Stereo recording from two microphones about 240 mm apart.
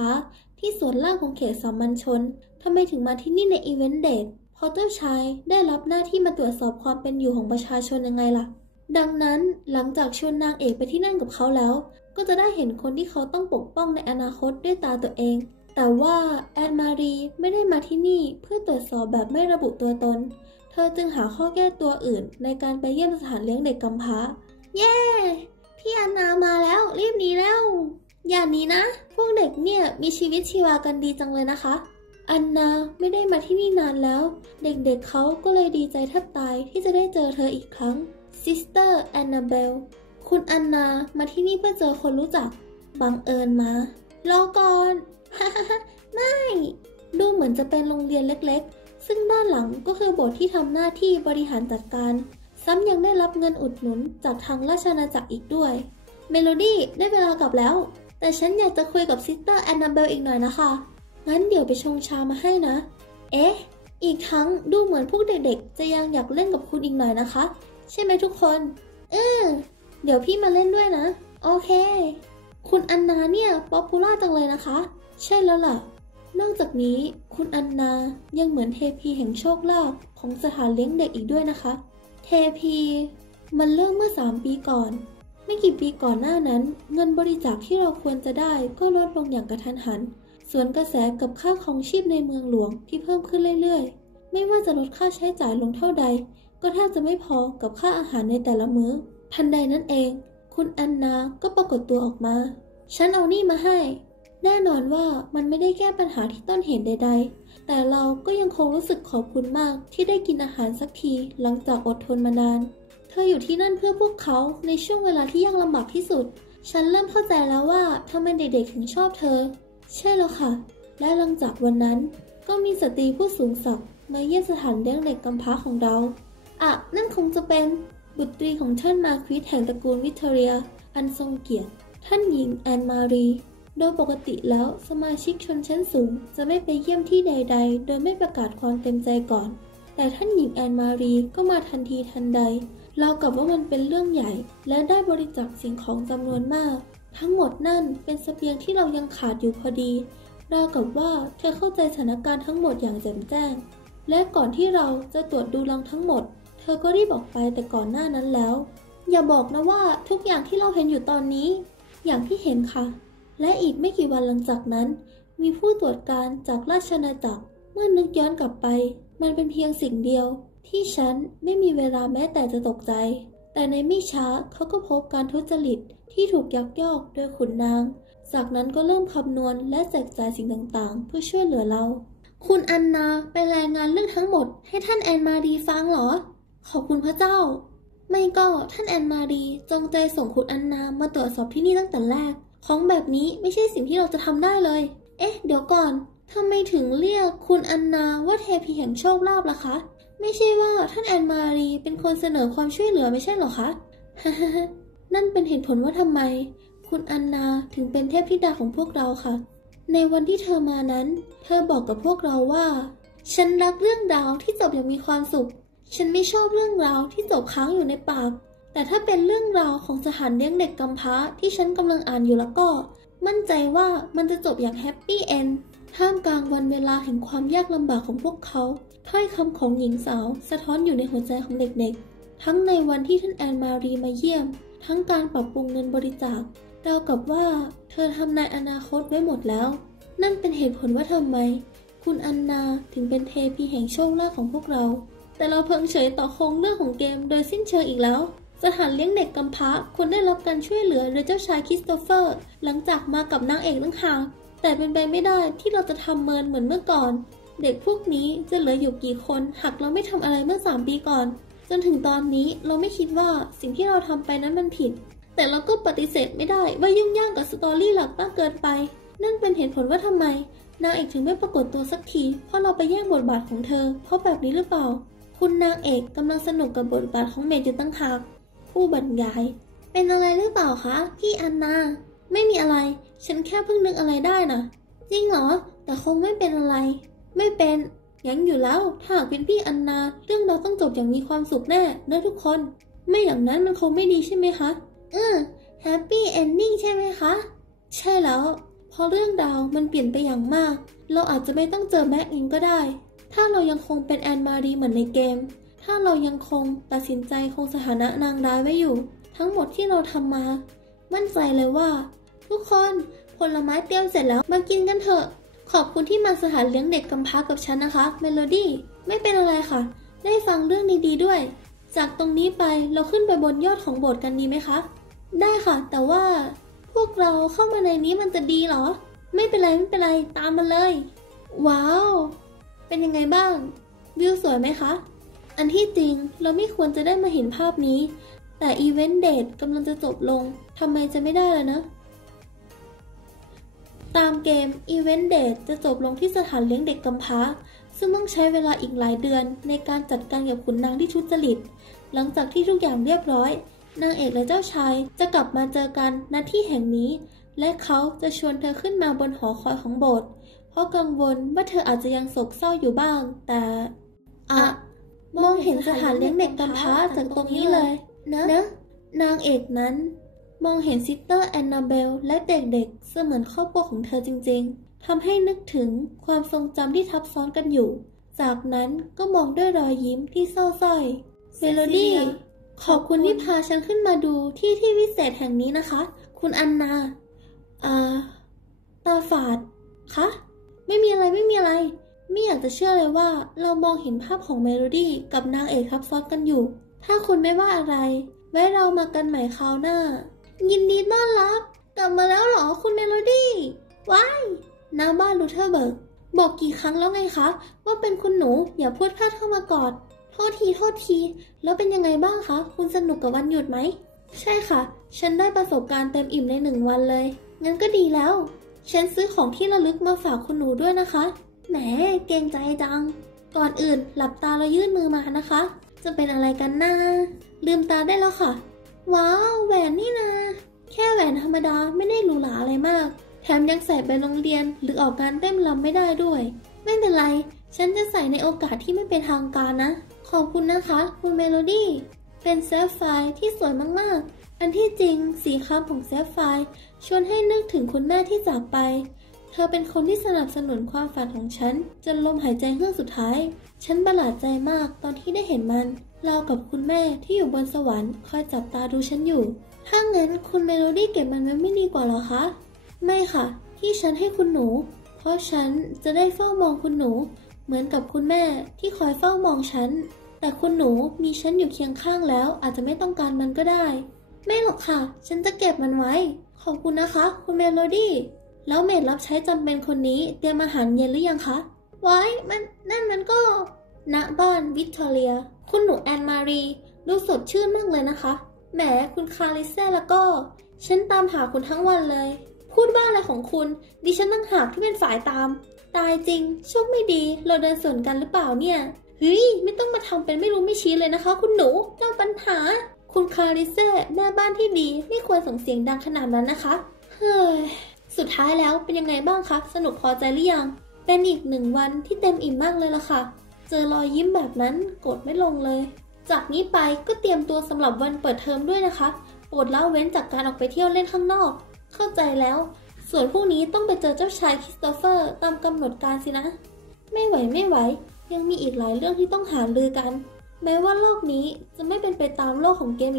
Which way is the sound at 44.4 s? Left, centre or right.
Left.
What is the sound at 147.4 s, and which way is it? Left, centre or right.
Speech, left.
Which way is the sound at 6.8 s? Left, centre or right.
Left.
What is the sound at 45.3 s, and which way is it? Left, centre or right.
Music, left.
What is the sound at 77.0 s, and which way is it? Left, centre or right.
A woman's voice, left.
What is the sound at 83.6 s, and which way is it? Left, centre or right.
A woman's voice, left.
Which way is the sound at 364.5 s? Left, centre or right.
Left.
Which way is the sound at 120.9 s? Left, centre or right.
Left.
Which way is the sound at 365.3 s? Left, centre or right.
Left.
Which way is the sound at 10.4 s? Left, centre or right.
Left.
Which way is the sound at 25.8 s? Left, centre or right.
Left.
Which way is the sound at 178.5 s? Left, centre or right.
Left.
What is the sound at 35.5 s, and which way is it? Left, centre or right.
Speech, left.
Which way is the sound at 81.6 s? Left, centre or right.
Left.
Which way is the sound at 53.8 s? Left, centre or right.
Left.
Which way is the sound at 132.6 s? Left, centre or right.
Left.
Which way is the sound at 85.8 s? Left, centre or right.
Left.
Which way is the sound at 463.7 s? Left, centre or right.
Left.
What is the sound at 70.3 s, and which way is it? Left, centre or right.
A woman's voice, left.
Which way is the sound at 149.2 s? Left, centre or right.
Left.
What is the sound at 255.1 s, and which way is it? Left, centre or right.
A woman's voice, left.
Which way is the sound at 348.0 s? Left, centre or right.
Left.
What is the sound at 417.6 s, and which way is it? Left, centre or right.
Speech, left.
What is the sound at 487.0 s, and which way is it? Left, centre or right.
Speech, left.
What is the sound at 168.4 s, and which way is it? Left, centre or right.
A woman's voice, left.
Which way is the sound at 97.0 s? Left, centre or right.
Left.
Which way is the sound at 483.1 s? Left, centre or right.
Left.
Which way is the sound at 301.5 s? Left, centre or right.
Left.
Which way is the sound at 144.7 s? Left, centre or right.
Left.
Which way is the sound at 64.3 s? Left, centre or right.
Left.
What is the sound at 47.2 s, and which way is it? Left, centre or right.
A woman's voice, left.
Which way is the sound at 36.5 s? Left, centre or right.
Left.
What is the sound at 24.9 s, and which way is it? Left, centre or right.
Speech, left.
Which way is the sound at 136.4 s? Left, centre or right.
Left.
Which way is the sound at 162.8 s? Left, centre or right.
Left.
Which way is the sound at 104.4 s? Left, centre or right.
Left.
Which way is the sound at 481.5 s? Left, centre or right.
Left.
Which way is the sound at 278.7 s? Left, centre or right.
Left.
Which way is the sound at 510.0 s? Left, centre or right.
Left.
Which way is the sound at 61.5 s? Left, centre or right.
Left.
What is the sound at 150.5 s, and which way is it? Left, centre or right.
Speech, left.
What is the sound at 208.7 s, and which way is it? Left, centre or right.
A woman's voice, left.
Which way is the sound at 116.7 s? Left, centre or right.
Left.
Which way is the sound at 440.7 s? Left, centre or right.
Left.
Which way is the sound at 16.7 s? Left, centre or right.
Left.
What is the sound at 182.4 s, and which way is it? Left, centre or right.
A woman's voice, left.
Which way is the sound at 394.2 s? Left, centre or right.
Left.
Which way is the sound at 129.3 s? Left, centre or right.
Left.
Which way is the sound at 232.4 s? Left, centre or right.
Left.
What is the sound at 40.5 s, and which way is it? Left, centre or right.
Speech, left.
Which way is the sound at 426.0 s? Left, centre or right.
Left.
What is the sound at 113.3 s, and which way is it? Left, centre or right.
A woman's voice, left.